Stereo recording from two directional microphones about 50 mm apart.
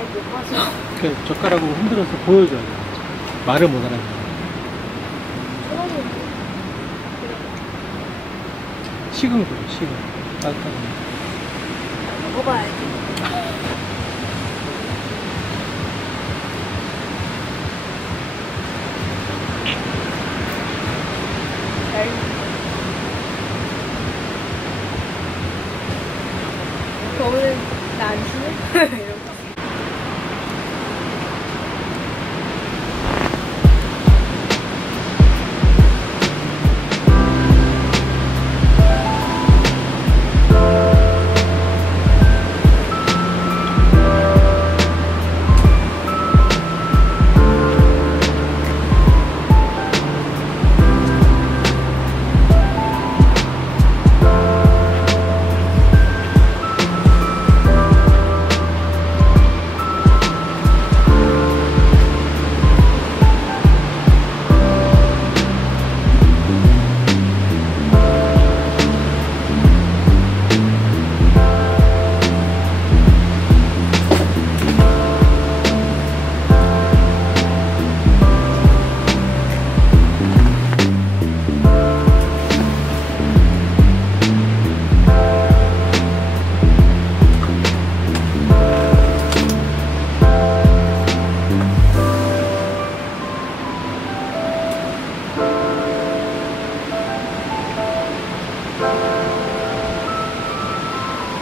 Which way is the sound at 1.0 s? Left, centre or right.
Centre.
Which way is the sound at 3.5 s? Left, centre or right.
Centre.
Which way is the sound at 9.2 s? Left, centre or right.
Centre.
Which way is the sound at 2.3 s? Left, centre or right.
Left.